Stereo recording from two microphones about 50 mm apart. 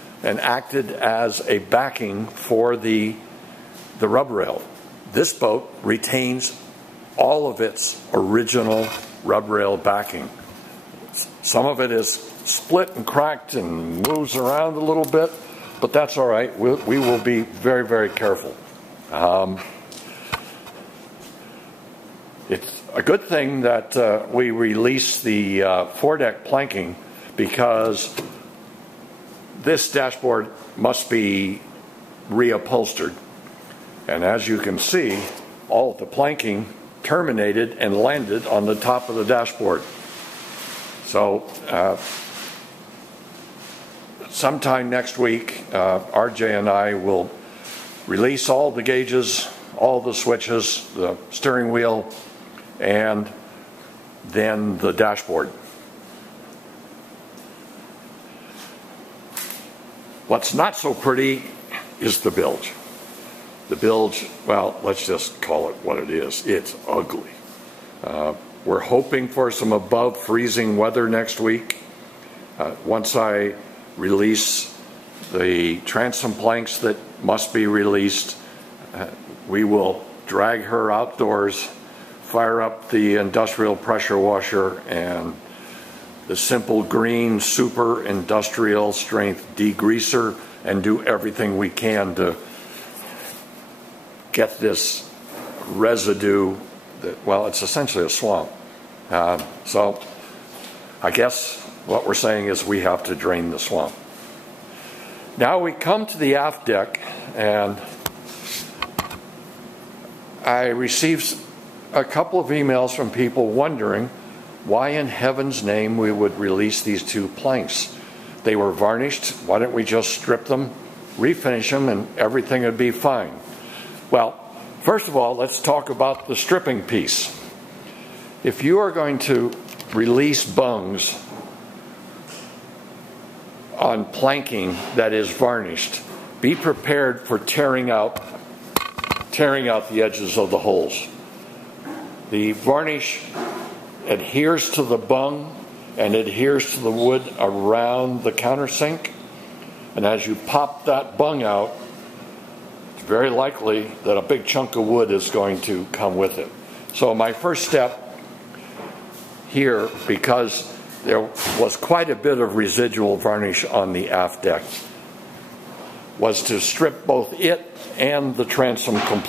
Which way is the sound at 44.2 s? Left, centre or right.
Centre.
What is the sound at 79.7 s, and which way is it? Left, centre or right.
Speech, left.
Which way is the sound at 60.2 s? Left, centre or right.
Left.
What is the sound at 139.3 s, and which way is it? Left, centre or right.
Speech, left.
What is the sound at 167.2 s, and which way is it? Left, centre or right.
A man's voice, left.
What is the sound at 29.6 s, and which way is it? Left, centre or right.
Speech, left.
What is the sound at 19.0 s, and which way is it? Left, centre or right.
Speech, left.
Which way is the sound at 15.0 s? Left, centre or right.
Left.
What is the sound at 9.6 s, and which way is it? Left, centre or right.
Speech, left.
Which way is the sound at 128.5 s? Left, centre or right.
Left.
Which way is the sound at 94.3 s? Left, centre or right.
Left.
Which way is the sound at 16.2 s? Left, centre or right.
Left.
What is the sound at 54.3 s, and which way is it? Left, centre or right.
Speech, left.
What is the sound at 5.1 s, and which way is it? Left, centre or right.
Speech, left.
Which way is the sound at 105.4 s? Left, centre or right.
Left.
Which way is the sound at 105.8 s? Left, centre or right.
Left.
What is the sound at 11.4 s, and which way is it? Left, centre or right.
Speech, left.